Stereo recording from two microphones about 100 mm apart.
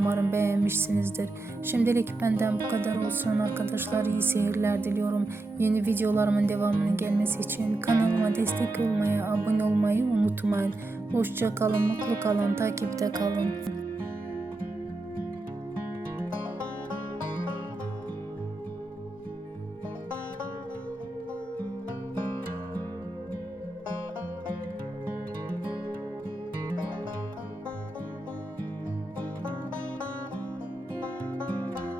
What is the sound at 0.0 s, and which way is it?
Speech, 25° right (ahead or behind).